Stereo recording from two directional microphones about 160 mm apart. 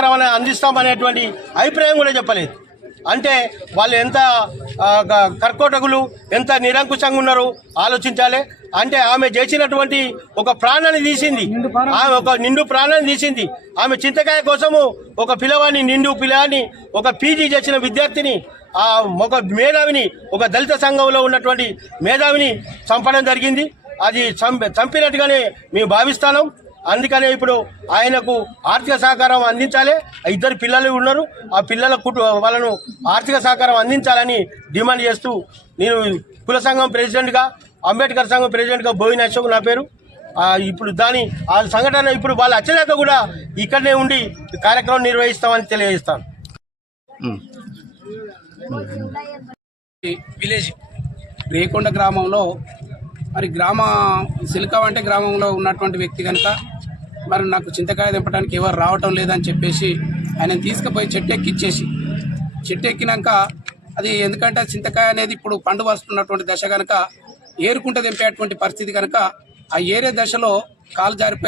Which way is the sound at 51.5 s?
30° right (ahead or behind).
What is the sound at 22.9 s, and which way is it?
Speech, 5° right (ahead or behind).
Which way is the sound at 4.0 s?
Centre (ahead or behind).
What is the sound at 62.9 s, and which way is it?
Speech, 35° right (ahead or behind).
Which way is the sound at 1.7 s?
30° right (ahead or behind).